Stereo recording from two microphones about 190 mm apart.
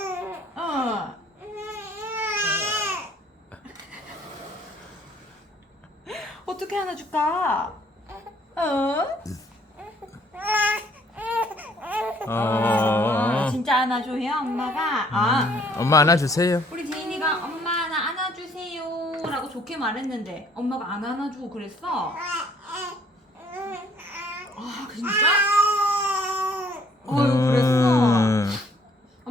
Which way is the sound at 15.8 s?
15° left (ahead or behind).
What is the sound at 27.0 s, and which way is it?
Music, 15° left (ahead or behind).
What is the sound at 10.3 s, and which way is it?
Baby cry, 10° right (ahead or behind).